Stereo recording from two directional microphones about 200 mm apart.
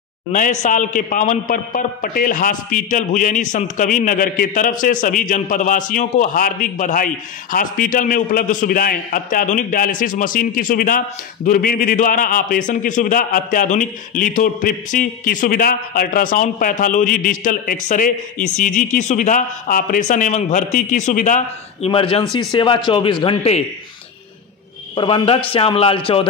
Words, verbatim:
नए साल के पावन पर्व पर पटेल हॉस्पिटल भुजैनी संत कबीर नगर के तरफ से सभी जनपदवासियों को हार्दिक बधाई। हॉस्पिटल में उपलब्ध सुविधाएं: अत्याधुनिक डायलिसिस मशीन की सुविधा, दूरबीन विधि द्वारा ऑपरेशन की सुविधा, अत्याधुनिक लिथोट्रिप्सी की सुविधा, ultrasound, pathology, digital x ray, ECG की सुविधा, ऑपरेशन एवं भर्ती की सुविधा, इमरजेंसी सेवा चौबीस घंटे। प्रबंधक श्यामलाल चौधरी।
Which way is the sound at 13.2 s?
45° left (ahead or behind).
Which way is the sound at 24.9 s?
25° left (ahead or behind).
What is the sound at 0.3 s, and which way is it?
A man's voice, 40° left (ahead or behind).